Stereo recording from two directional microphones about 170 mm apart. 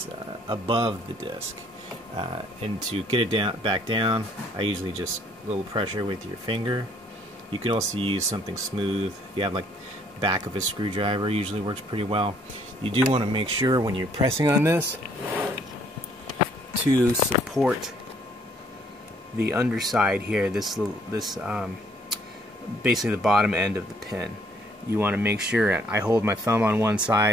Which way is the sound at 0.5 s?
30° right (ahead or behind).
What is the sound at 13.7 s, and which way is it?
Speech, 25° right (ahead or behind).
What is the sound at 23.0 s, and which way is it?
Speech, 5° right (ahead or behind).